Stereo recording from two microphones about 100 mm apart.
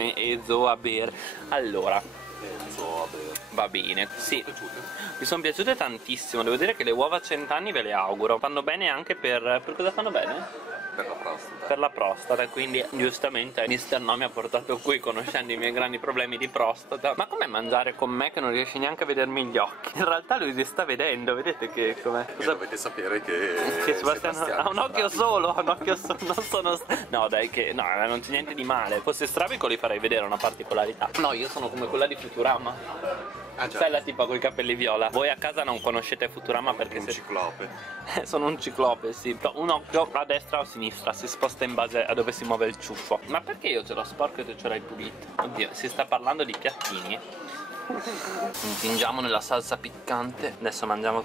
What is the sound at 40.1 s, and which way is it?
Speech, 20° right (ahead or behind).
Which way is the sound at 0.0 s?
45° right (ahead or behind).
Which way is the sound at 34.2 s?
30° right (ahead or behind).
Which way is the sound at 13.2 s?
15° right (ahead or behind).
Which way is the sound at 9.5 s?
25° right (ahead or behind).